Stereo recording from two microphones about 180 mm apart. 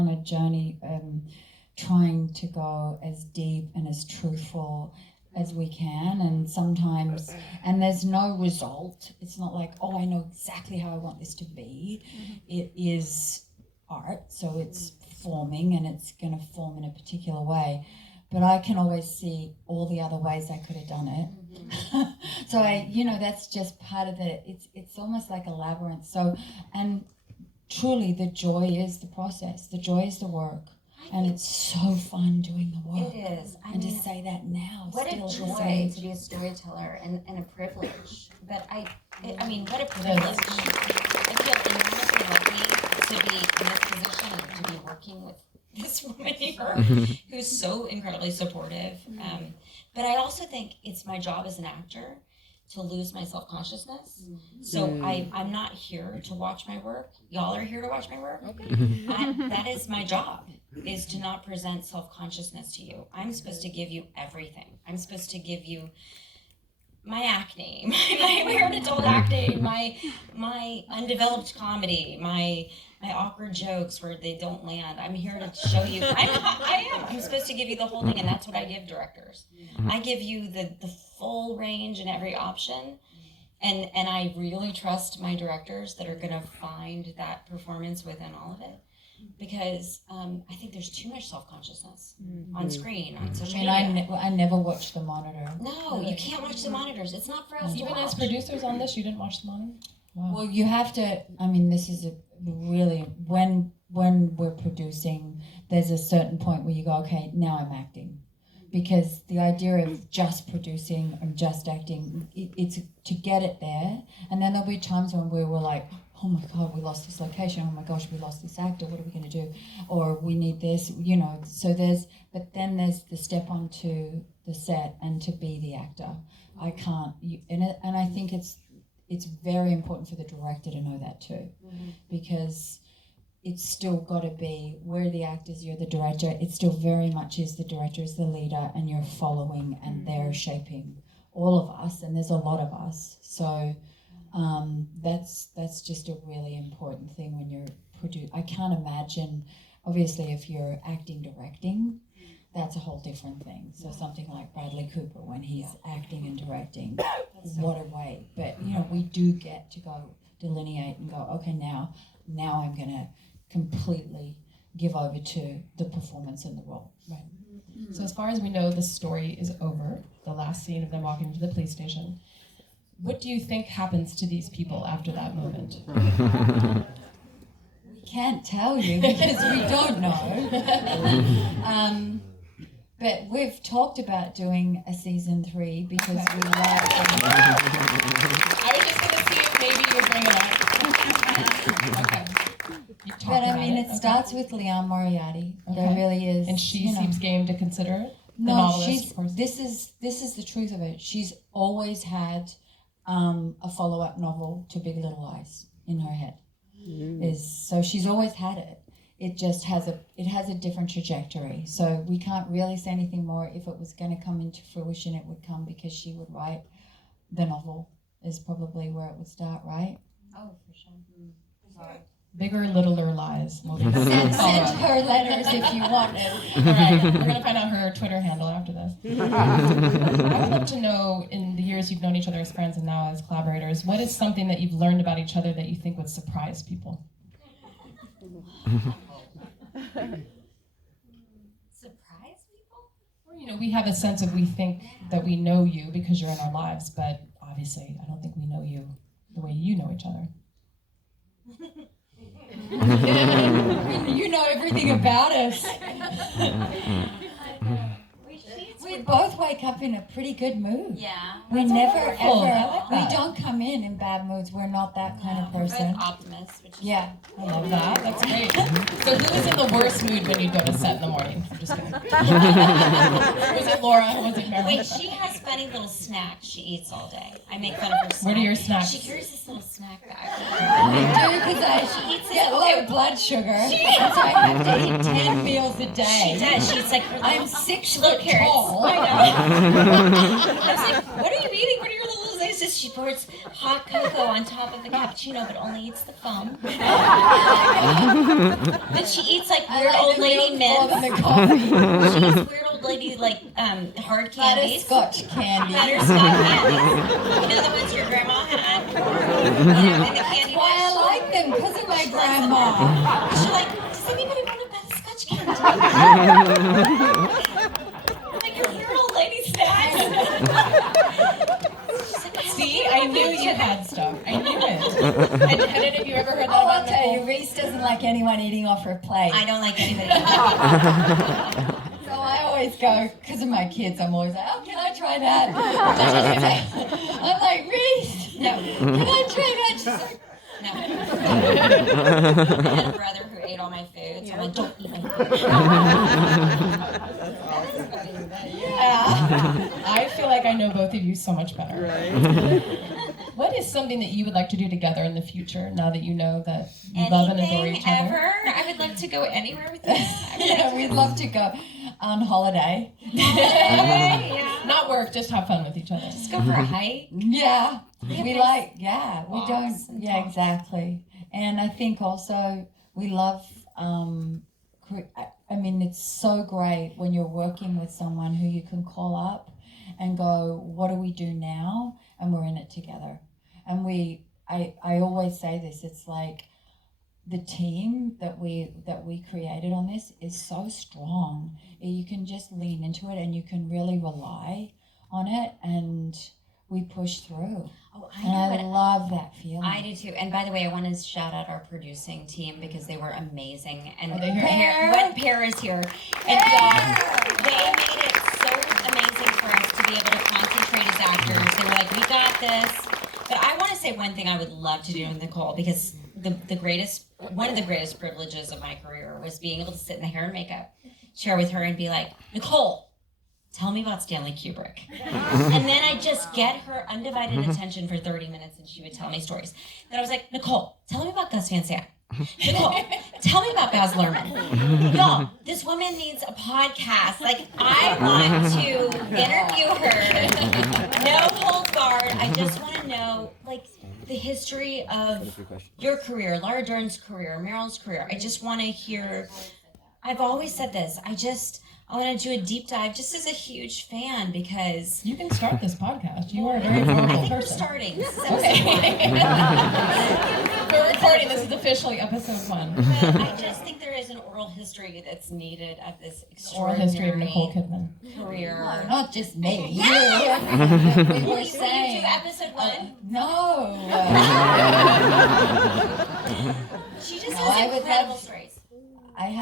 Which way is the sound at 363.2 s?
35° right (ahead or behind).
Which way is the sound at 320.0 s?
60° left (ahead or behind).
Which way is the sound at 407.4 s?
55° left (ahead or behind).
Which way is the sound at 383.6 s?
35° right (ahead or behind).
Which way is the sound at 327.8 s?
35° right (ahead or behind).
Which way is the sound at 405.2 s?
55° left (ahead or behind).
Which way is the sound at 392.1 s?
35° right (ahead or behind).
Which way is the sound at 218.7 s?
40° right (ahead or behind).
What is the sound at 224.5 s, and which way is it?
Speech, 35° right (ahead or behind).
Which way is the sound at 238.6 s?
15° left (ahead or behind).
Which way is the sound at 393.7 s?
35° right (ahead or behind).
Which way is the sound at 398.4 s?
35° right (ahead or behind).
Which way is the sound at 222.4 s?
40° right (ahead or behind).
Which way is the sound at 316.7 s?
55° left (ahead or behind).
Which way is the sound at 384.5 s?
35° right (ahead or behind).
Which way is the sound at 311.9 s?
35° right (ahead or behind).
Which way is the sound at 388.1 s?
35° right (ahead or behind).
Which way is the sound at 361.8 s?
35° right (ahead or behind).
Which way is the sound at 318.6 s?
60° left (ahead or behind).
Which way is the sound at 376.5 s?
35° right (ahead or behind).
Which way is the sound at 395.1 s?
35° right (ahead or behind).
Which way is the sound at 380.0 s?
35° right (ahead or behind).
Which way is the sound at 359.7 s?
40° right (ahead or behind).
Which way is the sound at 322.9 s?
40° right (ahead or behind).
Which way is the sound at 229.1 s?
10° left (ahead or behind).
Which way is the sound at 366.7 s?
35° right (ahead or behind).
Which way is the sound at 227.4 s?
40° right (ahead or behind).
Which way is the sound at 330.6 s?
10° left (ahead or behind).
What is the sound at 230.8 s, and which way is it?
Speech, 40° right (ahead or behind).